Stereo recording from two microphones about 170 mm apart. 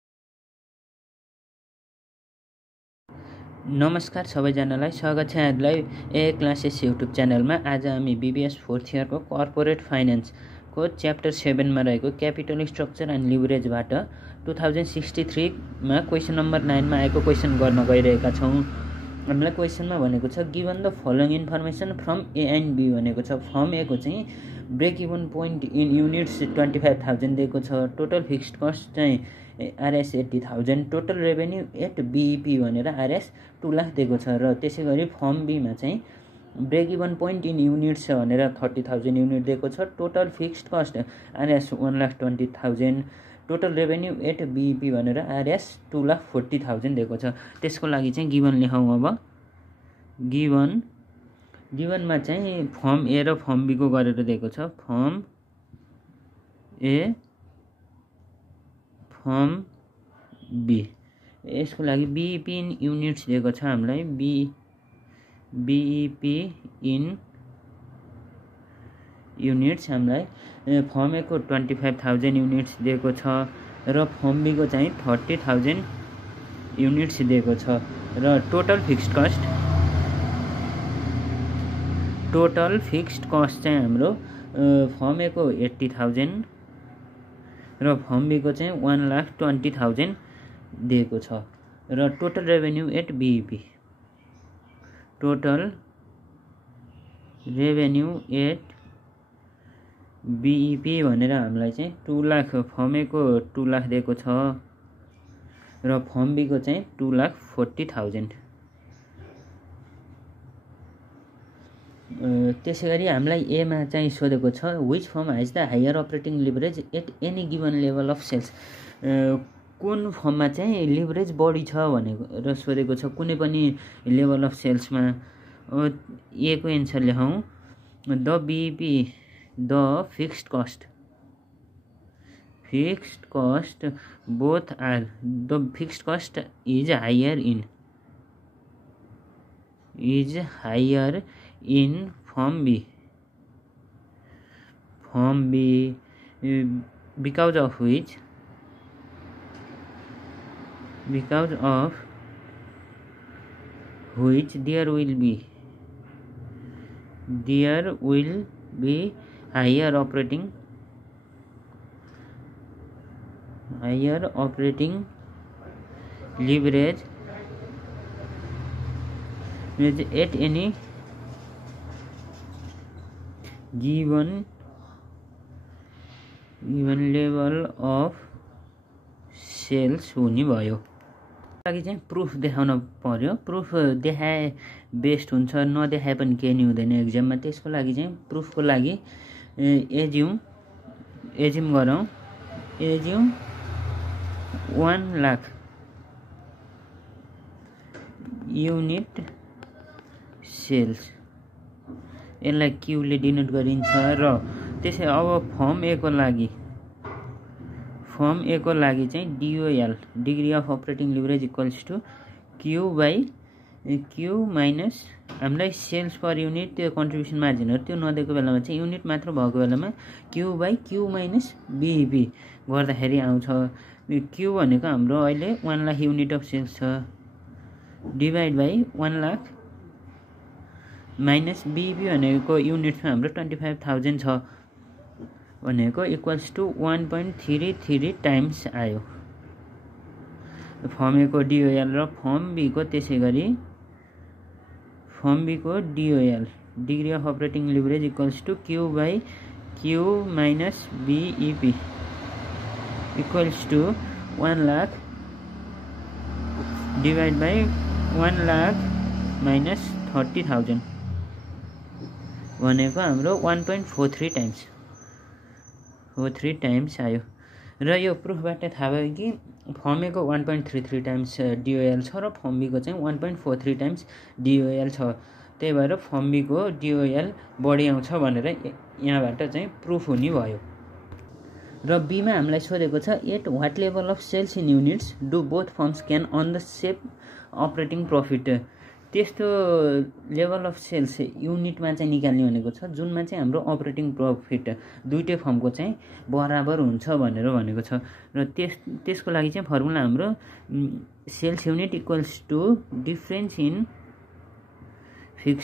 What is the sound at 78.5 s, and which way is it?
Speech, 10° right (ahead or behind).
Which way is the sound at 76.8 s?
5° right (ahead or behind).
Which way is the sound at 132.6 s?
5° right (ahead or behind).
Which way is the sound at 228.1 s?
10° right (ahead or behind).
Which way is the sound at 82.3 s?
5° right (ahead or behind).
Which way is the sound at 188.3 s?
20° right (ahead or behind).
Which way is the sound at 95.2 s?
10° right (ahead or behind).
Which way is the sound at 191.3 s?
10° right (ahead or behind).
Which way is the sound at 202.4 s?
10° right (ahead or behind).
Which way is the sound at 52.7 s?
Centre (ahead or behind).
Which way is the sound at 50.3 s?
5° right (ahead or behind).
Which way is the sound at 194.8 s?
10° right (ahead or behind).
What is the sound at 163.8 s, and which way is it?
Speech, 15° right (ahead or behind).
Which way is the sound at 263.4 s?
5° right (ahead or behind).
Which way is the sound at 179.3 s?
5° right (ahead or behind).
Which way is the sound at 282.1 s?
25° right (ahead or behind).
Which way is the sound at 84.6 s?
25° right (ahead or behind).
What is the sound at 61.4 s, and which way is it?
Speech, 30° right (ahead or behind).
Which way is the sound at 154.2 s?
15° right (ahead or behind).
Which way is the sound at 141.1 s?
5° right (ahead or behind).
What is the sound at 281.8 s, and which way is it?
A man's voice, 25° right (ahead or behind).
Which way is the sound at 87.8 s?
15° right (ahead or behind).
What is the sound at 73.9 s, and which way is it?
Speech, 25° right (ahead or behind).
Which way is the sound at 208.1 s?
10° right (ahead or behind).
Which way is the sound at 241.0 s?
10° right (ahead or behind).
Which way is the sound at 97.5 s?
10° right (ahead or behind).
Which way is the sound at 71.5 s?
10° right (ahead or behind).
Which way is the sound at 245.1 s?
10° right (ahead or behind).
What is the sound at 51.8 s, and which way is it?
Speech, 25° right (ahead or behind).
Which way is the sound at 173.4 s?
10° right (ahead or behind).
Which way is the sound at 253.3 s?
10° right (ahead or behind).